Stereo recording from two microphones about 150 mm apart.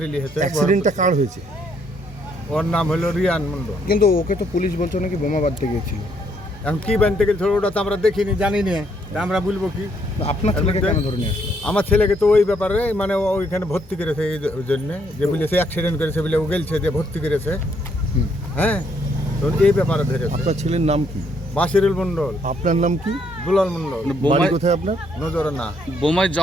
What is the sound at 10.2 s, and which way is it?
Speech, 40° left (ahead or behind).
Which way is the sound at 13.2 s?
15° left (ahead or behind).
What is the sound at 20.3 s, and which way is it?
Speech, 50° right (ahead or behind).